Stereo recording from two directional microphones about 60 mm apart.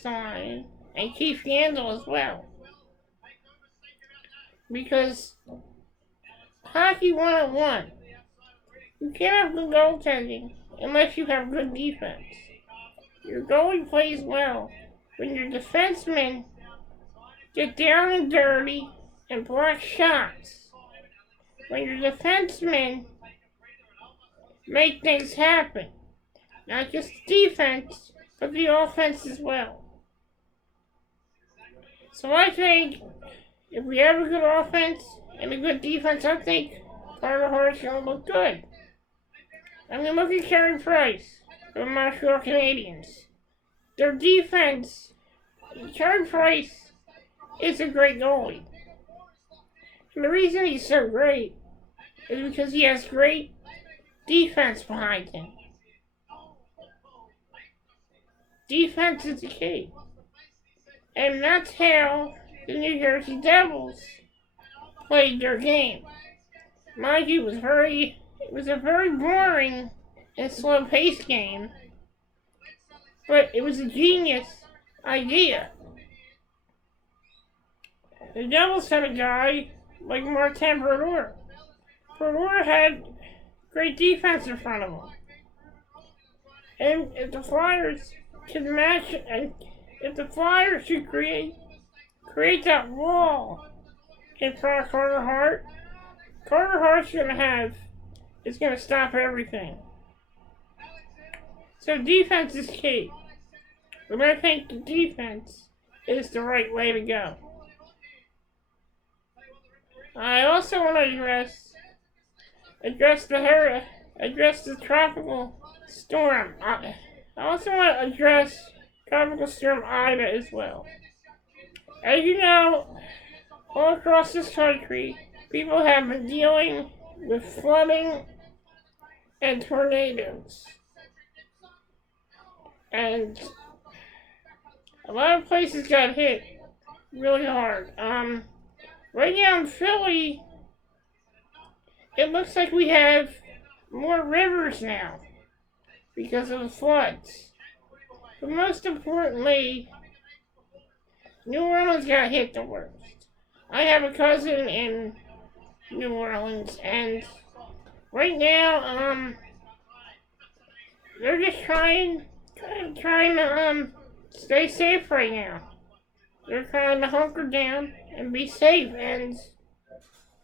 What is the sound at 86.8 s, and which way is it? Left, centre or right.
Speech, left.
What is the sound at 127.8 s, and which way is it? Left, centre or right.
Speech, left.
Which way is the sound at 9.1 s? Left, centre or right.
Left.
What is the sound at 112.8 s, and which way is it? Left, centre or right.
A woman's voice, left.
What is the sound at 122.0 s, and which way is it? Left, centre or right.
A woman's voice, left.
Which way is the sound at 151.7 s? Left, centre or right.
Left.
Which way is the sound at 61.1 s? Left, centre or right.
Left.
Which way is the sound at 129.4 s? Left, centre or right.
Left.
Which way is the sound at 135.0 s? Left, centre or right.
Left.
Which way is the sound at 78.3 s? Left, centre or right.
Left.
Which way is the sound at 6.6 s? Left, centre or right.
Left.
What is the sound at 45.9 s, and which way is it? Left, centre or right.
A woman's voice, left.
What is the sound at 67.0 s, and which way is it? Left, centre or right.
A woman's voice, left.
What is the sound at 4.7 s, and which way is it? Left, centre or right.
Speech, left.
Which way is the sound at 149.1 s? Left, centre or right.
Left.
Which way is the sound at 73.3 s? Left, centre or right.
Left.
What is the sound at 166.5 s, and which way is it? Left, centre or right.
A woman's voice, left.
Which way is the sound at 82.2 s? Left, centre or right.
Left.